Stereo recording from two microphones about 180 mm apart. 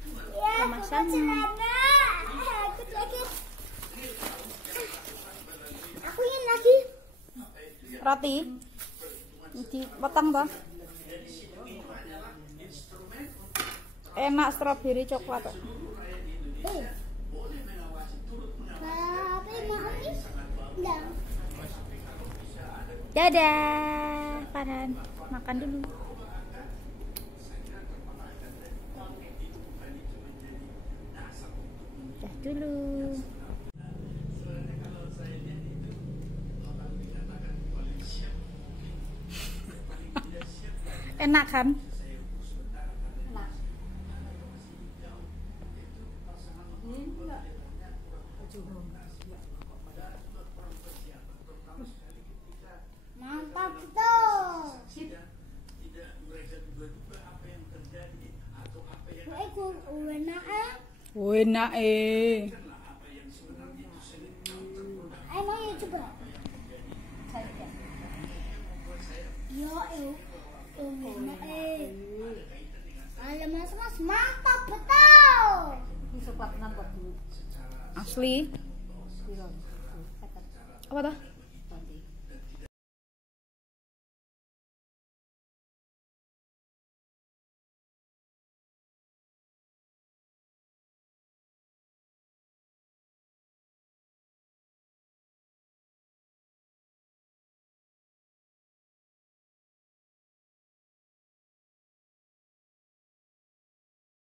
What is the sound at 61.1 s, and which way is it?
Speech, centre (ahead or behind).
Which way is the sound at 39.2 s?
Centre (ahead or behind).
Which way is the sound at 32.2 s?
10° right (ahead or behind).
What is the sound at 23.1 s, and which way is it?
A woman's voice, 10° right (ahead or behind).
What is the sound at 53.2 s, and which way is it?
Child singing, 40° right (ahead or behind).